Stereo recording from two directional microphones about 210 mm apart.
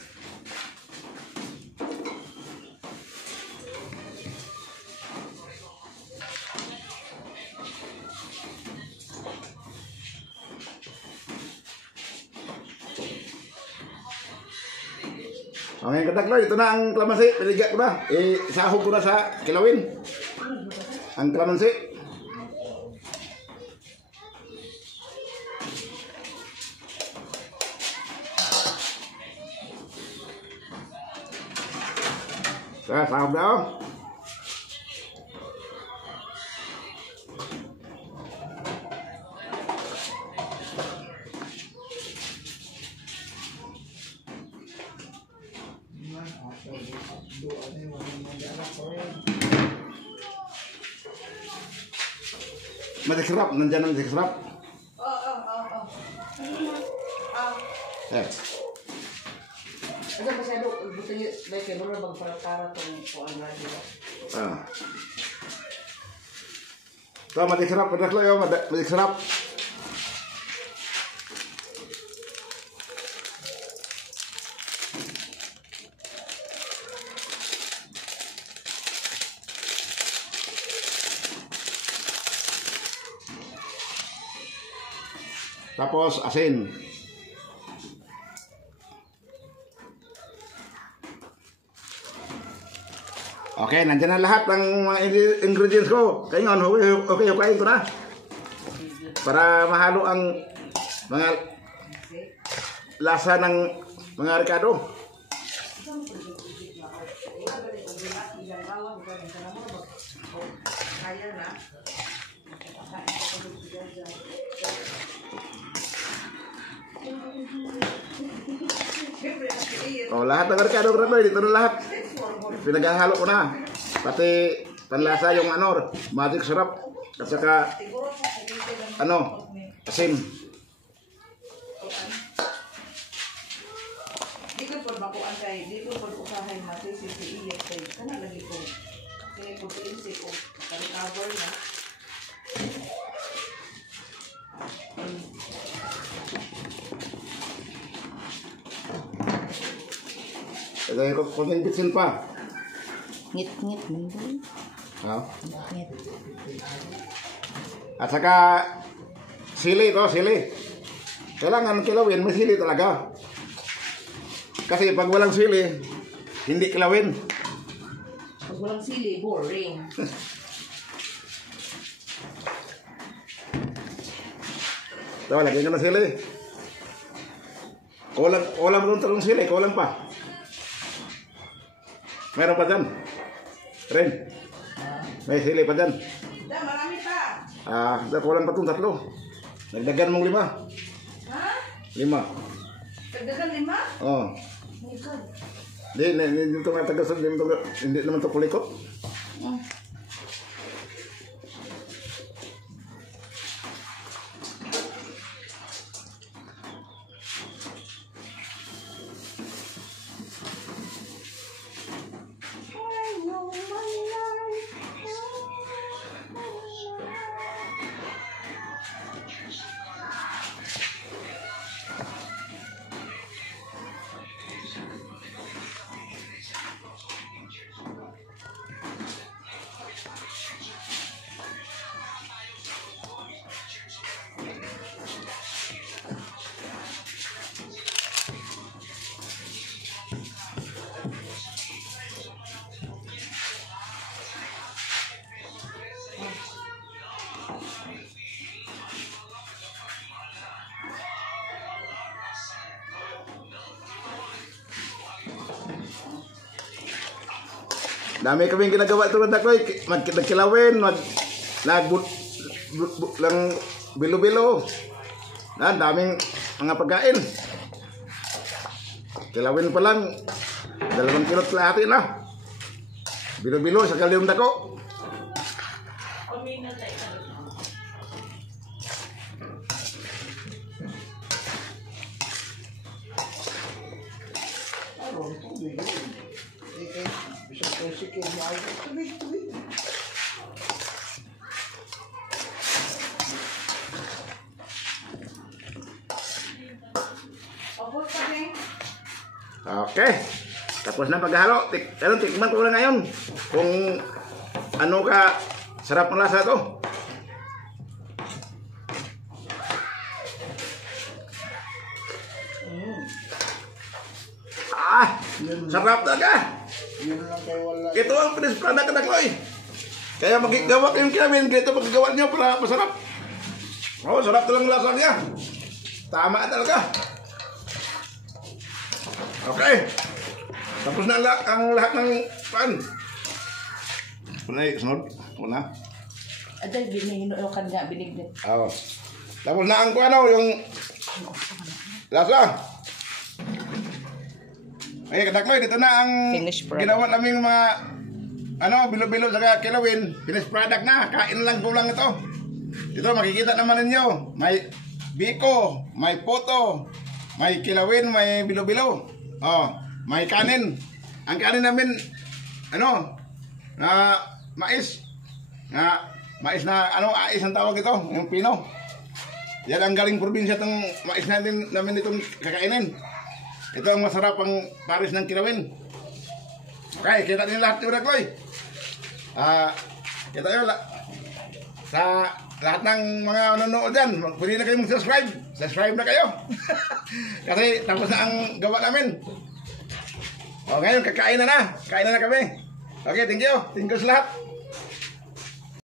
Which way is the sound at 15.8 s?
15° right (ahead or behind).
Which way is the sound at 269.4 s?
20° right (ahead or behind).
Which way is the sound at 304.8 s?
15° right (ahead or behind).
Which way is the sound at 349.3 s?
45° left (ahead or behind).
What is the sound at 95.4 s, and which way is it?
A man's voice, 10° right (ahead or behind).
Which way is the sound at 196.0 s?
15° right (ahead or behind).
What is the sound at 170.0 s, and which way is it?
A man's voice, 20° right (ahead or behind).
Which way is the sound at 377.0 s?
40° left (ahead or behind).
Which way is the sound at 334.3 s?
40° right (ahead or behind).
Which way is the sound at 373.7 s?
40° left (ahead or behind).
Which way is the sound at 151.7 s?
20° right (ahead or behind).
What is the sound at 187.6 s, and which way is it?
Speech, 15° right (ahead or behind).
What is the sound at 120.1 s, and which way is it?
Speech, 15° right (ahead or behind).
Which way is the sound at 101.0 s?
20° right (ahead or behind).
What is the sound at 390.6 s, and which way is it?
Speech, 45° left (ahead or behind).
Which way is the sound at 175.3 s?
15° right (ahead or behind).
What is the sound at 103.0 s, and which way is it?
A man's voice, 15° right (ahead or behind).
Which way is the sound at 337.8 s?
30° left (ahead or behind).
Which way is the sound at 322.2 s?
30° right (ahead or behind).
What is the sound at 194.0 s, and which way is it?
Speech, 25° right (ahead or behind).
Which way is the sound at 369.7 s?
35° left (ahead or behind).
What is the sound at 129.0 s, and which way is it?
A man's voice, 20° right (ahead or behind).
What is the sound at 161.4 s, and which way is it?
Speech, 10° right (ahead or behind).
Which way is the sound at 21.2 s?
15° right (ahead or behind).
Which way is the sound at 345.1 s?
40° left (ahead or behind).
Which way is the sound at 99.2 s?
20° right (ahead or behind).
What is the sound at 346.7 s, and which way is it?
A man's voice, 45° left (ahead or behind).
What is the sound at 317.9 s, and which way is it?
A man's voice, 15° right (ahead or behind).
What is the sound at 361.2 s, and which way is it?
A man's voice, 50° left (ahead or behind).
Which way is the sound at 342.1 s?
50° right (ahead or behind).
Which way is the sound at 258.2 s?
15° right (ahead or behind).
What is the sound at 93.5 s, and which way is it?
Speech, 35° right (ahead or behind).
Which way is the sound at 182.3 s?
25° right (ahead or behind).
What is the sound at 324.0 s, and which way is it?
A man's voice, 25° right (ahead or behind).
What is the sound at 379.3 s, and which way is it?
Speech, 45° left (ahead or behind).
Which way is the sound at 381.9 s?
50° left (ahead or behind).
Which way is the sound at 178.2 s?
25° right (ahead or behind).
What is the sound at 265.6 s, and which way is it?
A man's voice, 20° right (ahead or behind).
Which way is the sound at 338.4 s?
45° right (ahead or behind).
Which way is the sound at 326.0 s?
20° right (ahead or behind).